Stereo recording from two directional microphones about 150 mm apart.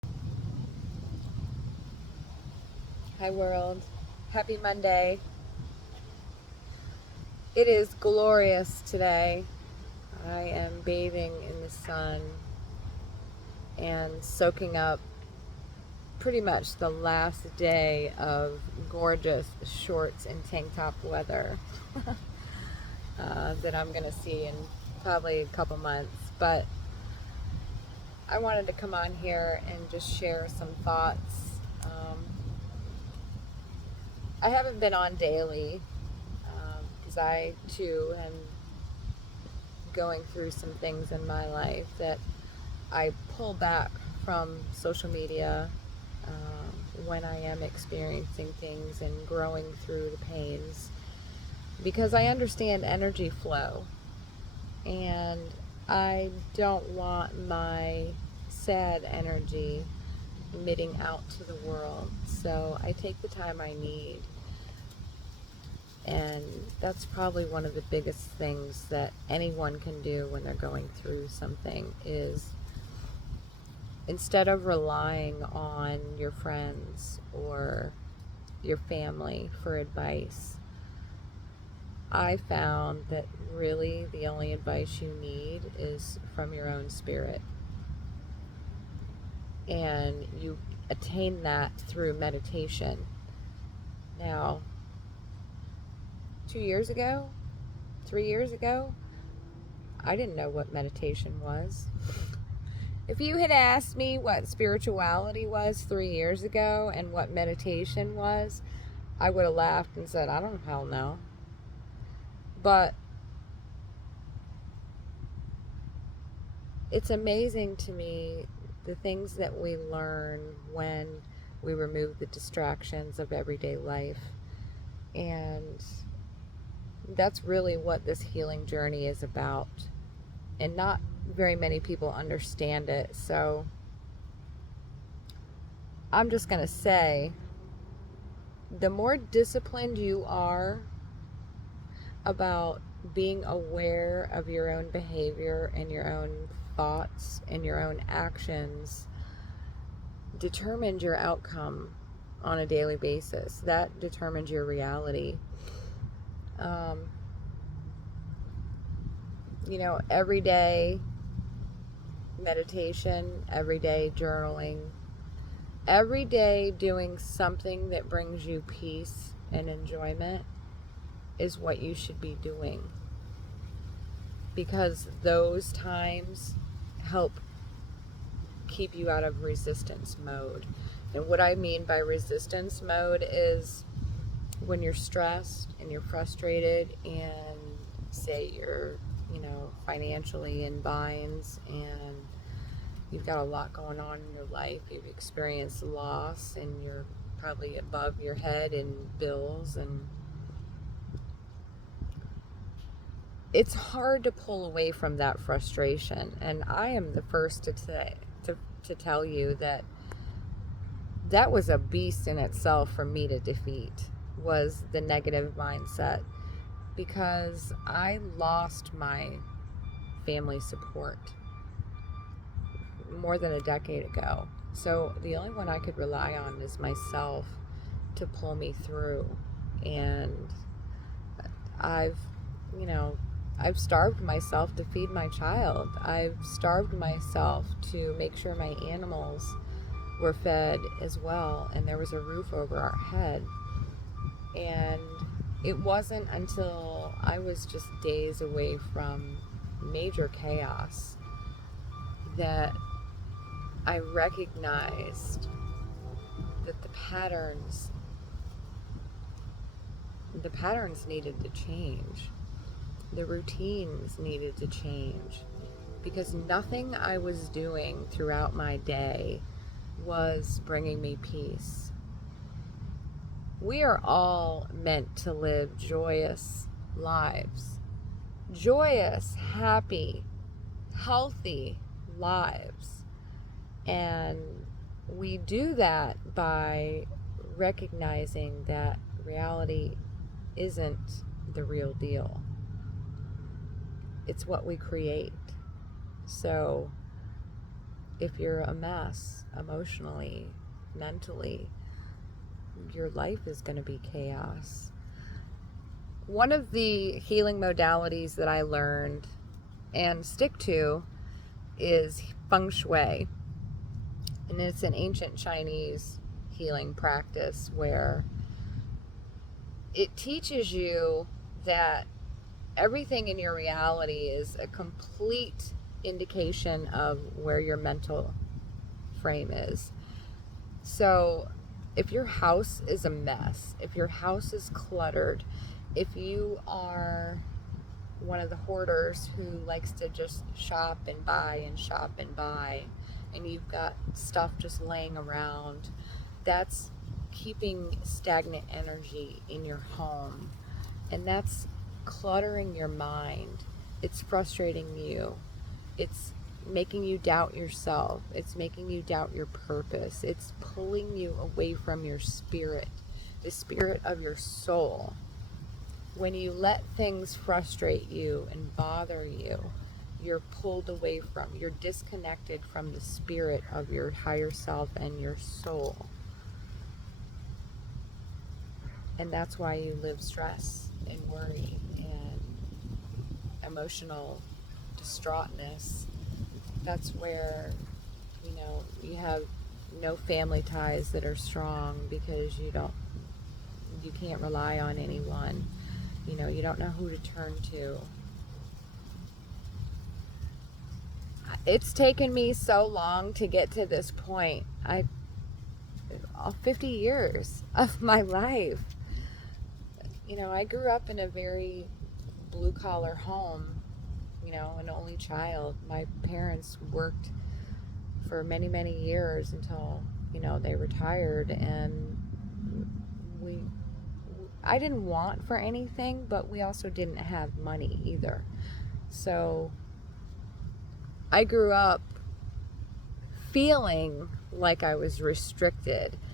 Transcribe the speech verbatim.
Hi world. Happy Monday. It is glorious today. I am bathing in the sun and soaking up pretty much the last day of gorgeous shorts and tank top weather uh, that I'm going to see in probably a couple months. But I wanted to come on here and just share some thoughts. Um, I haven't been on daily because um, I too am going through some things in my life that I pull back from social media um, when I am experiencing things and growing through the pains, because I understand energy flow, and I don't want my sad energy emitting out to the world. So I take the time I need, and that's probably one of the biggest things that anyone can do when they're going through something, is instead of relying on your friends or your family for advice, I found that really the only advice you need is from your own spirit. And you attain that through meditation. Now, two years ago, three years ago, I didn't know what meditation was. If you had asked me what spirituality was three years ago and what meditation was, I would have laughed and said, I don't hell know. But it's amazing to me the things that we learn when we remove the distractions of everyday life. And that's really what this healing journey is about. And not very many people understand it. So I'm just going to say, the more disciplined you are about being aware of your own behavior and your own thoughts and your own actions, determines your outcome on a daily basis. That determines your reality. Um, you know, everyday meditation, everyday journaling, every day doing something that brings you peace and enjoyment is what you should be doing, because those times help keep you out of resistance mode. And what I mean by resistance mode is when you're stressed and you're frustrated, and say you're, you know, financially in binds and you've got a lot going on in your life, you've experienced loss, and you're probably above your head in bills, and it's hard to pull away from that frustration. And I am the first to, t- to to tell you that that was a beast in itself for me to defeat, was the negative mindset, because I lost my family support. more than a decade ago. So the only one I could rely on is myself to pull me through. And I've, you know, I've starved myself to feed my child. I've starved myself to make sure my animals were fed as well, and there was a roof over our head. And it wasn't until I was just days away from major chaos that I recognized that the patterns, the patterns needed to change. The routines needed to change, because nothing I was doing throughout my day was bringing me peace. We are all meant to live joyous lives. Joyous, happy, healthy lives. And we do that by recognizing that reality isn't the real deal. It's what we create. So if you're a mess emotionally, mentally, your life is going to be chaos. One of the healing modalities that I learned and stick to is Feng Shui. And it's an ancient Chinese healing practice where it teaches you that everything in your reality is a complete indication of where your mental frame is. So if your house is a mess, if your house is cluttered, if you are one of the hoarders who likes to just shop and buy and shop and buy, and you've got stuff just laying around, that's keeping stagnant energy in your home. And that's cluttering your mind. It's frustrating you. It's making you doubt yourself. It's making you doubt your purpose. It's pulling you away from your spirit, the spirit of your soul. When you let things frustrate you and bother you, you're pulled away from, you're disconnected from the spirit of your higher self and your soul. And that's why you live stress and worry and emotional distraughtness. That's where, you know, you have no family ties that are strong because you don't, you can't rely on anyone. You know, you don't know who to turn to. It's taken me so long to get to this point. I, fifty years of my life. You know, I grew up in a very blue-collar home, you know, an only child. My parents worked for many, many years until, you know, they retired, and we, I didn't want for anything, but we also didn't have money either. So I grew up feeling like I was restricted.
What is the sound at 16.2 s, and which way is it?
Speech, 30° left (ahead or behind).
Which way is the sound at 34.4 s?
30° left (ahead or behind).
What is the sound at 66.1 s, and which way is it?
Speech, 30° left (ahead or behind).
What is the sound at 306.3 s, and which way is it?
Speech, 25° left (ahead or behind).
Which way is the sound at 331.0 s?
30° left (ahead or behind).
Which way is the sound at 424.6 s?
25° left (ahead or behind).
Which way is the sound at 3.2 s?
35° left (ahead or behind).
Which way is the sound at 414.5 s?
35° left (ahead or behind).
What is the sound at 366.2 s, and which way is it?
Speech, 35° left (ahead or behind).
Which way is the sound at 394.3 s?
25° left (ahead or behind).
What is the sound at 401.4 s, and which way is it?
Speech, 25° left (ahead or behind).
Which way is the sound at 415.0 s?
25° left (ahead or behind).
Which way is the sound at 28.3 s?
30° left (ahead or behind).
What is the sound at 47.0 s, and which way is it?
Speech, 30° left (ahead or behind).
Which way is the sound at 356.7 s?
35° left (ahead or behind).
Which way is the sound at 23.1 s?
30° left (ahead or behind).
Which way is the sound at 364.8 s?
45° left (ahead or behind).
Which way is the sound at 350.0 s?
25° left (ahead or behind).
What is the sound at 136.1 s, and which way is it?
Speech, 25° left (ahead or behind).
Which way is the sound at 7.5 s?
25° left (ahead or behind).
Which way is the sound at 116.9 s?
30° left (ahead or behind).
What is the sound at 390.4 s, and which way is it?
Speech, 30° left (ahead or behind).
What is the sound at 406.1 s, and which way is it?
Speech, 30° left (ahead or behind).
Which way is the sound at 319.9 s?
30° left (ahead or behind).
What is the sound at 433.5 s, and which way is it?
Speech, 30° left (ahead or behind).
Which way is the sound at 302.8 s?
30° left (ahead or behind).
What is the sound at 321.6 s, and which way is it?
Speech, 30° left (ahead or behind).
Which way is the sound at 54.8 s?
30° left (ahead or behind).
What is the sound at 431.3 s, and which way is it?
Speech, 25° left (ahead or behind).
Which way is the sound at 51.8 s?
30° left (ahead or behind).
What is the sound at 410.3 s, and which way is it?
Speech, 30° left (ahead or behind).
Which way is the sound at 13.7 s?
30° left (ahead or behind).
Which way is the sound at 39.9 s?
25° left (ahead or behind).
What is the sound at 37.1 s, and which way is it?
Speech, 30° left (ahead or behind).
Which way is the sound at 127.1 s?
25° left (ahead or behind).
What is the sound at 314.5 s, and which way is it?
Speech, 30° left (ahead or behind).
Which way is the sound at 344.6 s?
30° left (ahead or behind).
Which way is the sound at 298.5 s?
30° left (ahead or behind).